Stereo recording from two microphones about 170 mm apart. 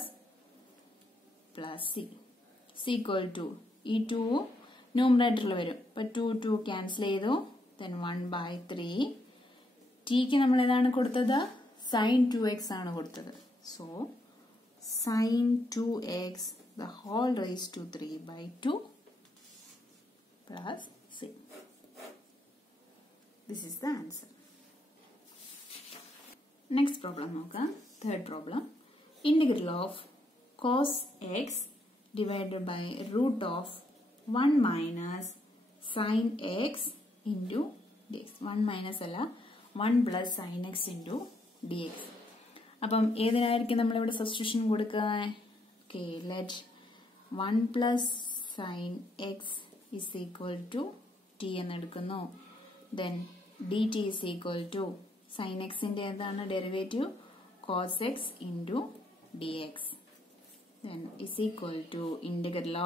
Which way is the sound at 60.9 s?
30° left (ahead or behind).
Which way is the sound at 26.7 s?
30° left (ahead or behind).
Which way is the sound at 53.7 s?
30° left (ahead or behind).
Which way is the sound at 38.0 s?
35° left (ahead or behind).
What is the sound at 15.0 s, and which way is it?
Speech, 20° left (ahead or behind).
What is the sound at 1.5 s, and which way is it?
A woman's voice, 30° left (ahead or behind).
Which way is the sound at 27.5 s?
45° left (ahead or behind).